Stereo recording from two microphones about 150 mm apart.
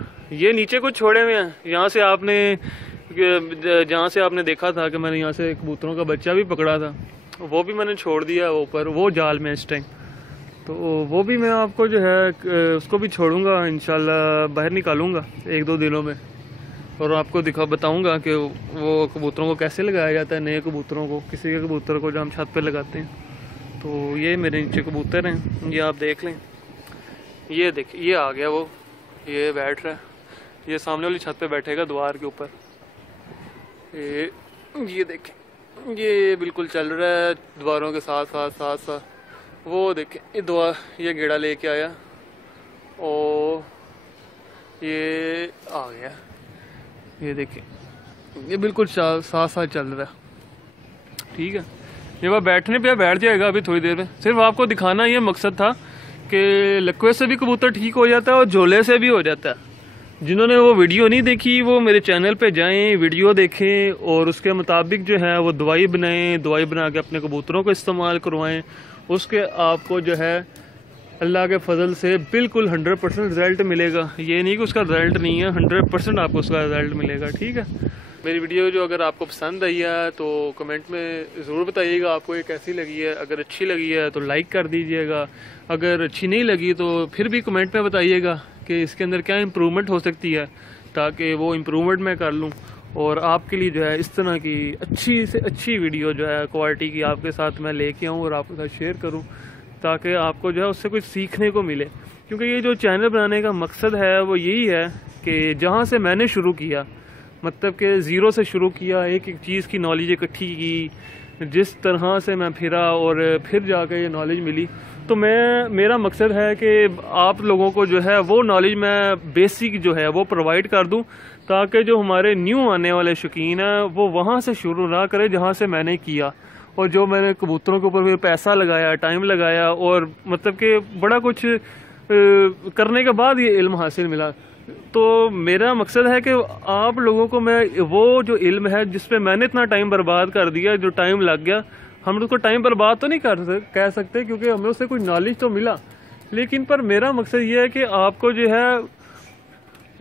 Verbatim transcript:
ये नीचे कुछ छोड़े हुए हैं, यहाँ से आपने जहाँ से आपने देखा था कि मैंने यहाँ से कबूतरों का बच्चा भी पकड़ा था, वो भी मैंने छोड़ दिया ऊपर वो जाल में इस टाइम। तो वो भी मैं आपको जो है उसको भी छोड़ूंगा इंशाल्लाह, बाहर निकालूंगा एक दो दिनों में, और आपको दिखा बताऊंगा कि वो कबूतरों को कैसे लगाया जाता है, नए कबूतरों को, किसी के कबूतर को जो हम छत पे लगाते हैं। तो ये मेरे नीचे कबूतर हैं, ये आप देख लें, ये देखिए ये आ गया वो, ये बैठ रहा है, ये सामने वाली छत पे बैठेगा द्वार के ऊपर। ये ये देखें ये बिल्कुल चल रहा है द्वारों के साथ साथ साथ साथ। वो देखें ये द्वार, ये गेड़ा लेके आया और ये आ गया, ये देखें ये बिल्कुल साथ साथ चल रहा है। ठीक है, ये बार बैठने पे बैठ जाएगा अभी थोड़ी देर में। सिर्फ आपको दिखाना ये मकसद था कि लकवे से भी कबूतर ठीक हो जाता है और झोले से भी हो जाता है। जिन्होंने वो वीडियो नहीं देखी वो मेरे चैनल पे जाएं, वीडियो देखें और उसके मुताबिक जो है वो दवाई बनाएं, दवाई बना के अपने कबूतरों को इस्तेमाल करवाएं। उसके आपको जो है अल्लाह के फजल से बिल्कुल हंड्रेड परसेंट रिजल्ट मिलेगा। ये नहीं कि उसका रिजल्ट नहीं है, हंड्रेड परसेंट आपको उसका रिजल्ट मिलेगा। ठीक है, मेरी वीडियो जो अगर आपको पसंद आई है तो कमेंट में ज़रूर बताइएगा आपको ये कैसी लगी है। अगर अच्छी लगी है तो लाइक कर दीजिएगा, अगर अच्छी नहीं लगी तो फिर भी कमेंट में बताइएगा कि इसके अंदर क्या इम्प्रूवमेंट हो सकती है, ताकि वो इम्प्रूवमेंट मैं कर लूँ और आपके लिए जो है इस तरह की अच्छी से अच्छी वीडियो जो है क्वालिटी की आपके साथ मैं लेके आऊँ और आपके साथ शेयर करूँ, ताकि आपको जो है उससे कुछ सीखने को मिले। क्योंकि ये जो चैनल बनाने का मकसद है वो यही है कि जहाँ से मैंने शुरू किया, मतलब कि ज़ीरो से शुरू किया, एक एक चीज़ की नॉलेज इकट्ठी की, जिस तरह से मैं फिरा और फिर जाकर ये नॉलेज मिली। तो मैं मेरा मकसद है कि आप लोगों को जो है वो नॉलेज मैं बेसिक जो है वो प्रोवाइड कर दूं, ताकि जो हमारे न्यू आने वाले शौकीन हैं वो वहाँ से शुरू ना करें जहाँ से मैंने किया, और जो मैंने कबूतरों के ऊपर पैसा लगाया, टाइम लगाया और मतलब कि बड़ा कुछ करने के बाद ये इल्म हासिल मिला। तो मेरा मकसद है कि आप लोगों को मैं वो जो इल्म है जिस पे मैंने इतना टाइम बर्बाद कर दिया, जो टाइम लग गया, हम उसको टाइम बर्बाद तो नहीं कर कह सकते क्योंकि हमें उससे कुछ नॉलेज तो मिला, लेकिन पर मेरा मकसद ये है कि आपको जो है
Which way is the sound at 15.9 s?
5° right (ahead or behind).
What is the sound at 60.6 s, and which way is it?
Speech, 10° right (ahead or behind).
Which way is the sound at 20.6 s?
20° right (ahead or behind).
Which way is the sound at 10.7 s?
20° right (ahead or behind).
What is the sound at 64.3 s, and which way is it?
A man's voice, 20° right (ahead or behind).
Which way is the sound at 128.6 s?
15° left (ahead or behind).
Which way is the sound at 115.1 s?
10° right (ahead or behind).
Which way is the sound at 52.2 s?
Centre (ahead or behind).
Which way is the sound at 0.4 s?
5° right (ahead or behind).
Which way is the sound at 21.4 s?
20° right (ahead or behind).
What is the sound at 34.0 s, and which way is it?
A man's voice, 10° right (ahead or behind).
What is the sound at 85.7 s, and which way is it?
Speech, 5° right (ahead or behind).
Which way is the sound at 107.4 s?
15° left (ahead or behind).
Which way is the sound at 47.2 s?
Centre (ahead or behind).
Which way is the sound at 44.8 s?
Centre (ahead or behind).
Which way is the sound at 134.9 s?
10° left (ahead or behind).